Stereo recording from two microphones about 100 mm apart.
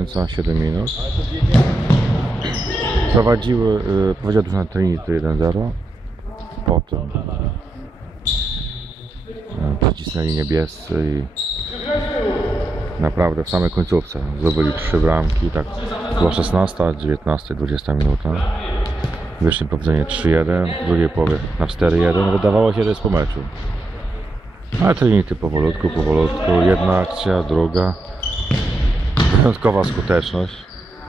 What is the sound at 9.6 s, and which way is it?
Speech, 25° right (ahead or behind).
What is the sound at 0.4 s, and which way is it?
Speech, 40° right (ahead or behind).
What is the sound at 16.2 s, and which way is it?
Speech, 10° right (ahead or behind).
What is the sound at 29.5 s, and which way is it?
Speech, 10° right (ahead or behind).